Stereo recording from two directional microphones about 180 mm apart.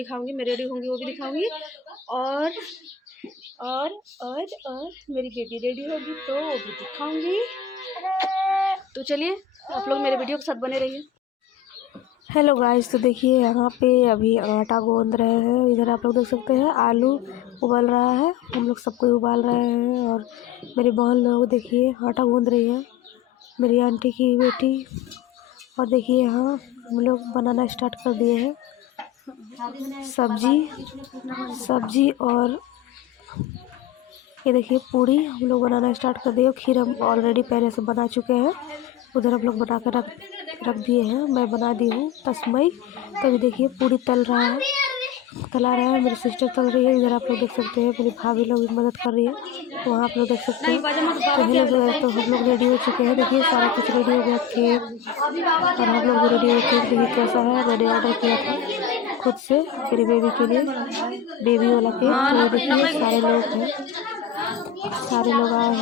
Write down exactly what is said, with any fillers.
दिखाऊंगी, मैं रेडी होंगी वो भी दिखाऊंगी। और और और और मेरी बेबी रेडी होगी तो वो भी दिखाऊंगी। तो चलिए आप लोग मेरे वीडियो के साथ बने रहिए। हेलो गाइस, तो देखिए यहाँ पे अभी आटा गूंद रहे हैं। इधर आप लोग देख सकते हैं आलू उबाल रहा है, हम लोग सबको उबाल रहे हैं। और मेरी बहन लोग देखिए आटा गूंद रही है, मेरी आंटी की बेटी। और देखिए यहाँ हम लोग बनाना स्टार्ट कर दिए हैं सब्जी सब्जी और ये देखिए पूड़ी हम लोग बनाना स्टार्ट कर दिए। खीर हम ऑलरेडी पहले से बना चुके हैं, उधर हम लोग बना कर रख रख दिए हैं। मैं बना दी हूँ तस्मई। तो अभी देखिए पूड़ी तल रहा है, तला रहा है, मेरी सिस्टर तल रही है। इधर आप लोग देख सकते हैं मेरी भाभी लोग भी मदद कर रही है, तो वहाँ आप लोग देख सकते हैं। तो हम लोग तो हम लोग रेडी हो चुके हैं। देखिए सारा कुछ रेडी हो गया, केक और हम लोग भी रेडी हो केक। देखिए कैसा है, मैंने ऑर्डर किया था खुद से मेरी बेबी के लिए, बेबी वाला केक। तो देखिए सारे लोग हैं, सारे लोग आए हैं।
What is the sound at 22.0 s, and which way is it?
Speech, 40° left (ahead or behind).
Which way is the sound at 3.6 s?
15° right (ahead or behind).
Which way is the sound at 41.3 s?
40° left (ahead or behind).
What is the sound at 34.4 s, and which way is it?
Speech, 45° left (ahead or behind).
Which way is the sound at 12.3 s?
55° left (ahead or behind).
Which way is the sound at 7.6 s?
20° right (ahead or behind).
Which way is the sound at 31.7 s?
45° left (ahead or behind).